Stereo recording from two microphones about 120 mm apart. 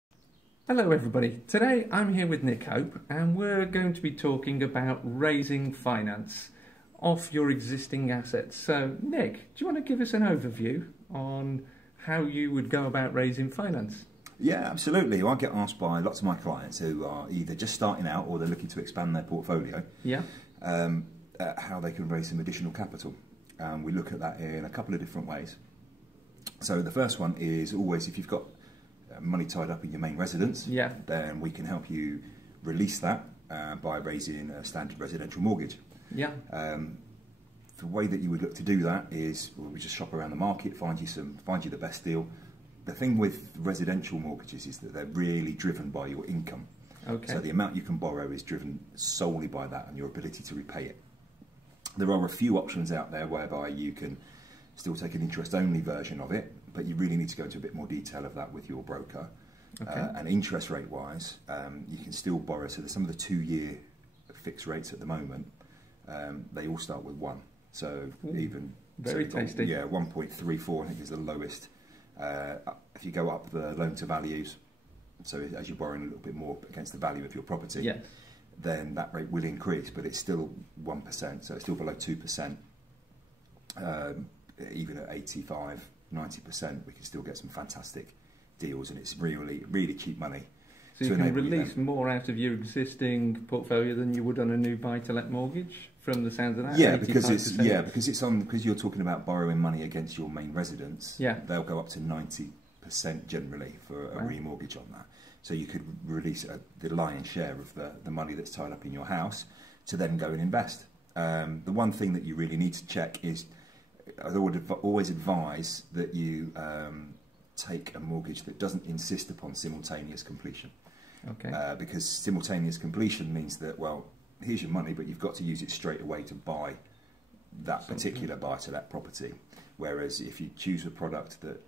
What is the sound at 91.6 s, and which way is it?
Speech, 15° left (ahead or behind).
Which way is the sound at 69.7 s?
30° right (ahead or behind).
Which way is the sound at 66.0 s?
30° right (ahead or behind).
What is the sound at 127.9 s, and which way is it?
Speech, 30° right (ahead or behind).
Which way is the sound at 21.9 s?
25° right (ahead or behind).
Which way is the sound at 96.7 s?
30° right (ahead or behind).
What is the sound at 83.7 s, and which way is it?
Speech, 30° right (ahead or behind).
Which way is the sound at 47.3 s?
30° right (ahead or behind).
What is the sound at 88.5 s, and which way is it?
Speech, 30° right (ahead or behind).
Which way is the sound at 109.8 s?
30° right (ahead or behind).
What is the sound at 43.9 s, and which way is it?
Speech, 25° right (ahead or behind).